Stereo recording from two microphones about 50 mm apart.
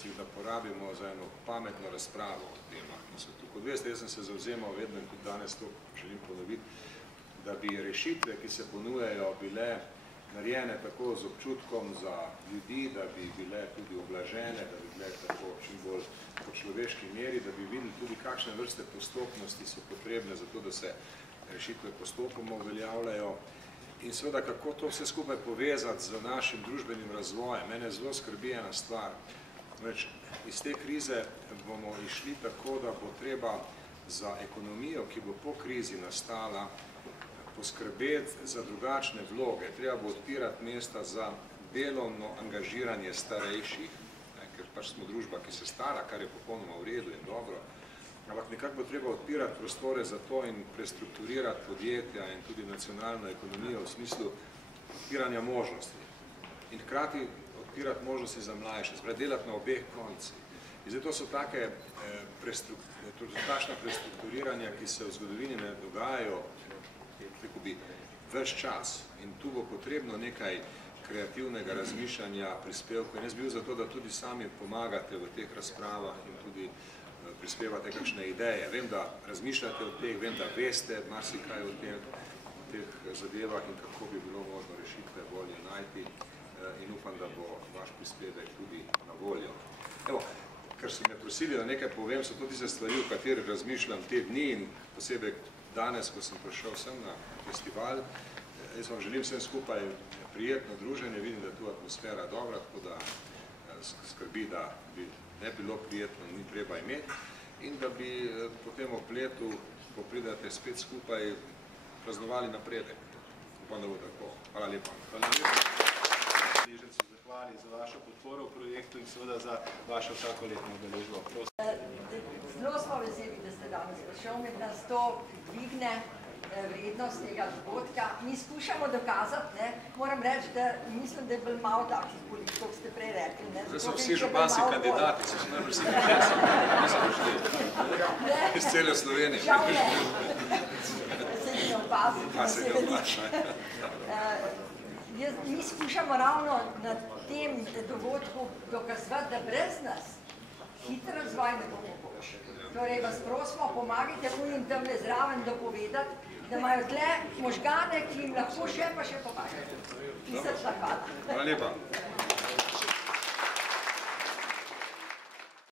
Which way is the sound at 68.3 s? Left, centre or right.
Centre.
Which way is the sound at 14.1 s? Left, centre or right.
Left.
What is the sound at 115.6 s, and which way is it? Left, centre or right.
Applause, right.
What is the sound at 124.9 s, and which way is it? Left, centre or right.
A woman's voice, centre.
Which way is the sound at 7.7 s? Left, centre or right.
Left.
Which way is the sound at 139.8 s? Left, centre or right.
Centre.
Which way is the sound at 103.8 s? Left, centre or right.
Centre.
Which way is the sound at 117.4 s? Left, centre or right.
Centre.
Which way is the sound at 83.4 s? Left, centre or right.
Right.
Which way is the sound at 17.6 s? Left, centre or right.
Left.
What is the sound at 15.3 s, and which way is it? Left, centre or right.
Speech, centre.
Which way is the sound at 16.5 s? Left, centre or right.
Left.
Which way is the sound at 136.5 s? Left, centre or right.
Right.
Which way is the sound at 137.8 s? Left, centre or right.
Centre.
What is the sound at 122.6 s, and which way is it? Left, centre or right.
A woman's voice, centre.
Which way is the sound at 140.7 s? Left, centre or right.
Centre.